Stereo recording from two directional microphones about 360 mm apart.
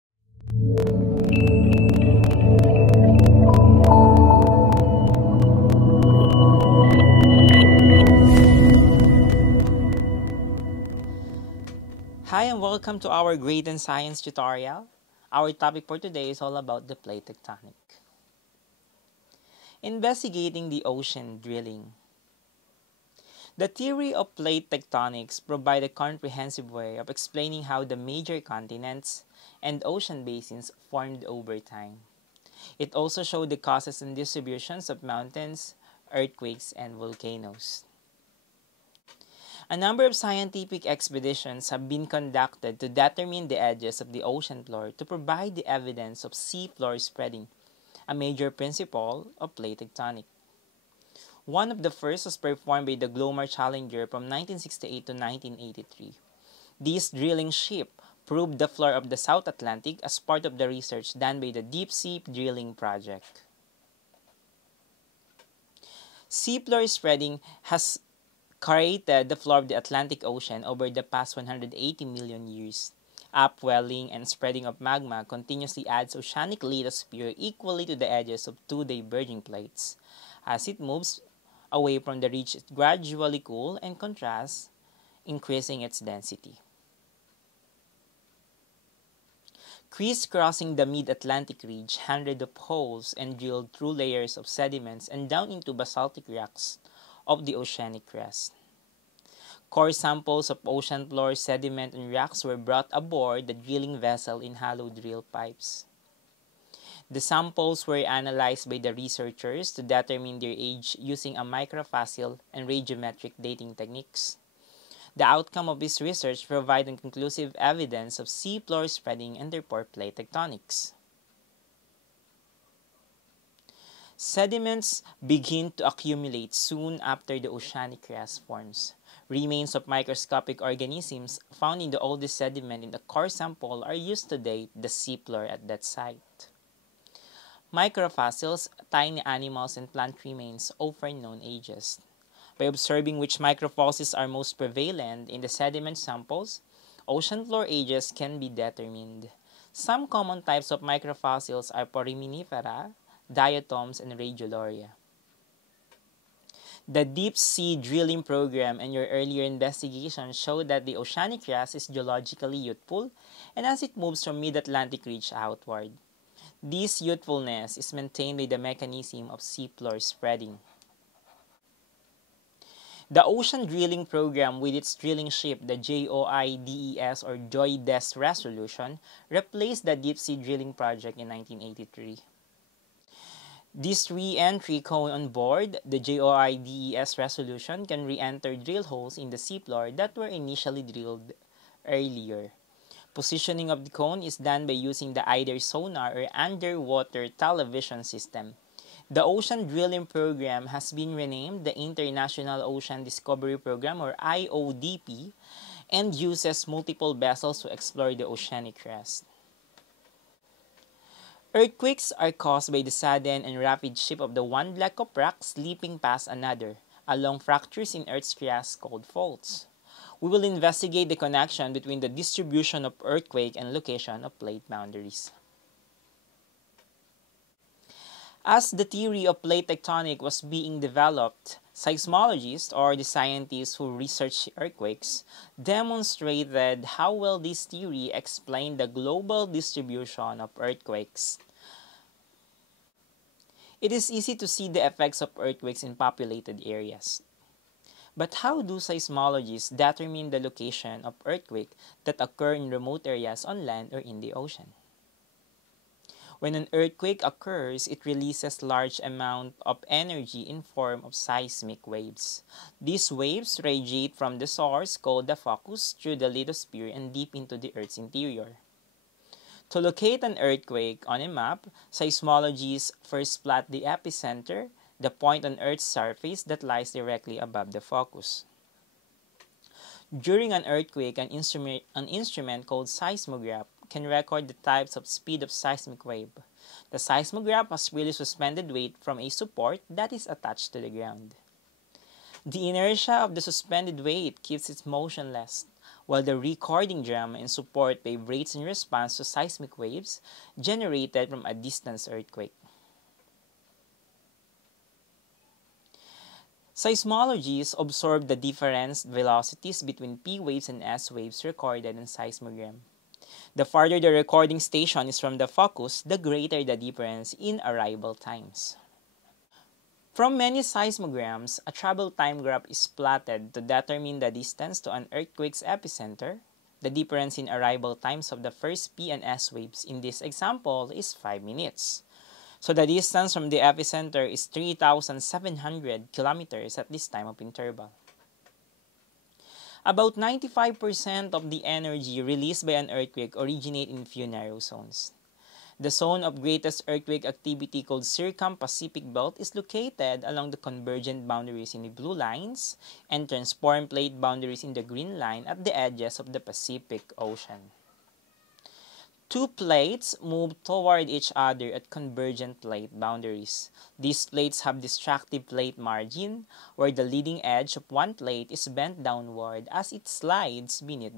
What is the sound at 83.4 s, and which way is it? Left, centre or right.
Speech, centre.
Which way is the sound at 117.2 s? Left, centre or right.
Centre.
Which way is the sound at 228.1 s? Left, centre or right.
Centre.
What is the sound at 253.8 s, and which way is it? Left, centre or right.
Speech, centre.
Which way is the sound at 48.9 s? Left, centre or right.
Centre.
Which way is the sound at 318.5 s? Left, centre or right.
Centre.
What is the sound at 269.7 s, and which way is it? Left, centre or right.
Speech, centre.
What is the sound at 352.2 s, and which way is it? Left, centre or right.
Speech, centre.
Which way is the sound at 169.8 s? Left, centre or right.
Centre.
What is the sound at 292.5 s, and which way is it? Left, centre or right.
Speech, centre.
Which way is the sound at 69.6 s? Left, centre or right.
Centre.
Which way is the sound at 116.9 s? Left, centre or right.
Centre.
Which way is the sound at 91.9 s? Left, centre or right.
Centre.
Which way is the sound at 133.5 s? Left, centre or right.
Centre.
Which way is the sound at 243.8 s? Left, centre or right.
Centre.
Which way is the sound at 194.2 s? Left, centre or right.
Centre.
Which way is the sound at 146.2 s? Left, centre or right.
Centre.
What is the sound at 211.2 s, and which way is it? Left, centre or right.
Speech, centre.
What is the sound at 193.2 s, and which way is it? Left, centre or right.
Speech, centre.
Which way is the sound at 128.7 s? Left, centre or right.
Centre.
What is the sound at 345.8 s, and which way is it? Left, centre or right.
Speech, centre.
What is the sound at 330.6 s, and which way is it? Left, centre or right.
Speech, left.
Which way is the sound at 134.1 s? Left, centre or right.
Centre.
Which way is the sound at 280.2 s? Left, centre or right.
Centre.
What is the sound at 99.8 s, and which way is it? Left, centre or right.
Speech, centre.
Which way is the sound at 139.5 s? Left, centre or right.
Centre.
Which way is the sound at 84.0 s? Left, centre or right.
Centre.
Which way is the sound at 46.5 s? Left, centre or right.
Centre.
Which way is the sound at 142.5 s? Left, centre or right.
Centre.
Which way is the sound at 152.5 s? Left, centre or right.
Centre.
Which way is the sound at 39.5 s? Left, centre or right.
Centre.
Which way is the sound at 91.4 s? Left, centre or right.
Centre.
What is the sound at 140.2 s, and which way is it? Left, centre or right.
Speech, left.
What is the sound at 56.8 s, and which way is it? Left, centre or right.
Speech, centre.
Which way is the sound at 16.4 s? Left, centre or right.
Centre.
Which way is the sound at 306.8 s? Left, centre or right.
Centre.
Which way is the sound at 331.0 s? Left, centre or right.
Centre.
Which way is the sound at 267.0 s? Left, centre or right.
Left.